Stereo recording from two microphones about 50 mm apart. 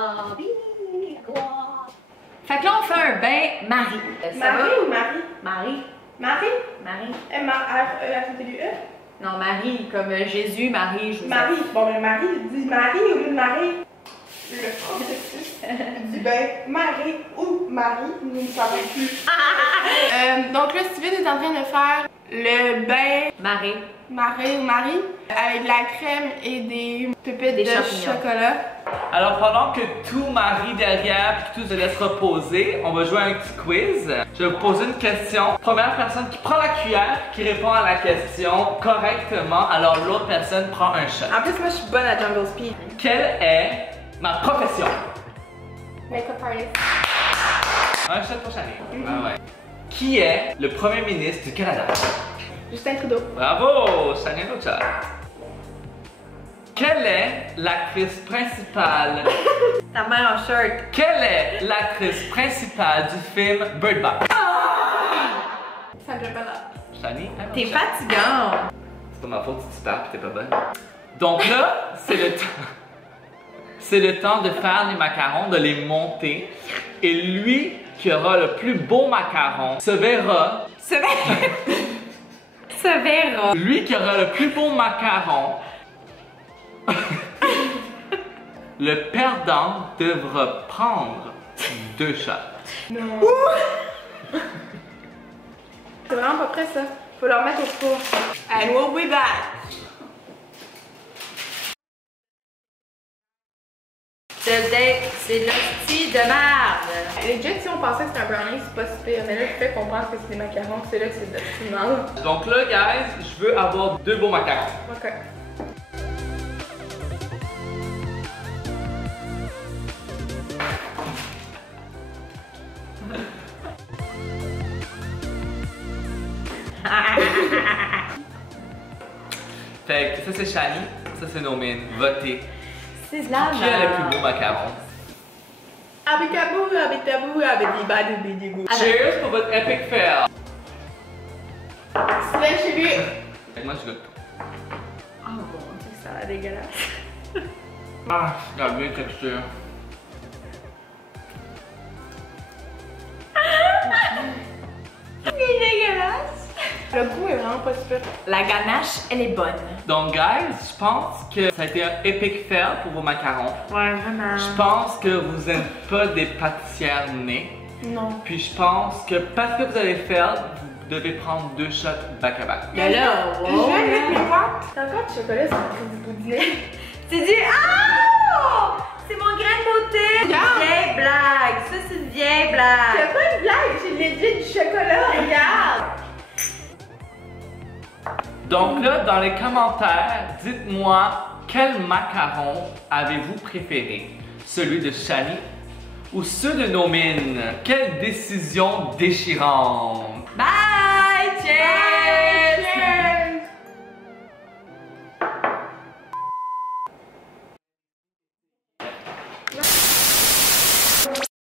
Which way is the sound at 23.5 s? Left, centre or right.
Centre.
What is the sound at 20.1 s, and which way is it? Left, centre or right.
A woman's voice, centre.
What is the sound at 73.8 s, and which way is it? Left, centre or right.
Speech, centre.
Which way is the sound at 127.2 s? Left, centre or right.
Centre.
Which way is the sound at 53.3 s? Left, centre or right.
Centre.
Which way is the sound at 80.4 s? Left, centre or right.
Centre.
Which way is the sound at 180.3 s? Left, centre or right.
Centre.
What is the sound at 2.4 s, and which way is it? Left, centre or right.
A woman's voice, centre.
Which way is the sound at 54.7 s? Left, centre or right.
Centre.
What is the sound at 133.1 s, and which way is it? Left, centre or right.
Speech, centre.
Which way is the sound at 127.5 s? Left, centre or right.
Centre.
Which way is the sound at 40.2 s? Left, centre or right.
Centre.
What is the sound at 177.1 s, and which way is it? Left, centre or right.
A woman's voice, centre.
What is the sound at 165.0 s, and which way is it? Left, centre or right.
A woman's voice, centre.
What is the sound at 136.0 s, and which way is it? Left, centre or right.
A woman's voice, centre.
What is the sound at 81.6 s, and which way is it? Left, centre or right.
Chuckle, right.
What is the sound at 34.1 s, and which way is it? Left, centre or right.
Speech, centre.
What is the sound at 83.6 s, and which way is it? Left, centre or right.
Speech, centre.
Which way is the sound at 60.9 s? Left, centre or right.
Centre.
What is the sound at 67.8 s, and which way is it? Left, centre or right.
Speech, centre.